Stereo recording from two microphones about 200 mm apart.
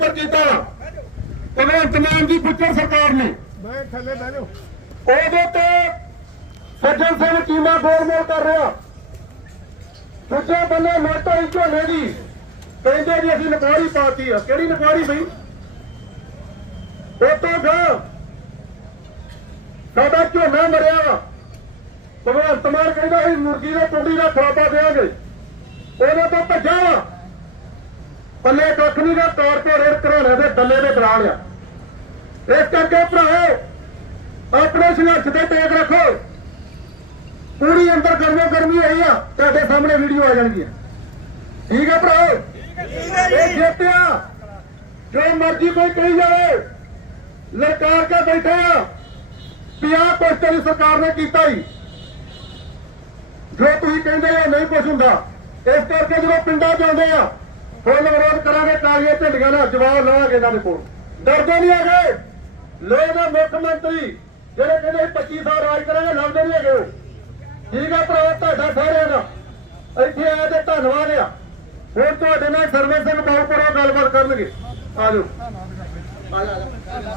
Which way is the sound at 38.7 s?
60° right (ahead or behind).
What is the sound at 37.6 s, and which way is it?
A man's voice, 65° right (ahead or behind).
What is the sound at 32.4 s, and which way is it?
A man's voice, 65° right (ahead or behind).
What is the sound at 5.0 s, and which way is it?
A man's voice, 50° right (ahead or behind).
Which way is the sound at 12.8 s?
35° right (ahead or behind).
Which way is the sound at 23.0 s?
20° right (ahead or behind).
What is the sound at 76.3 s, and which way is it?
Speech, 70° right (ahead or behind).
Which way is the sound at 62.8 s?
30° right (ahead or behind).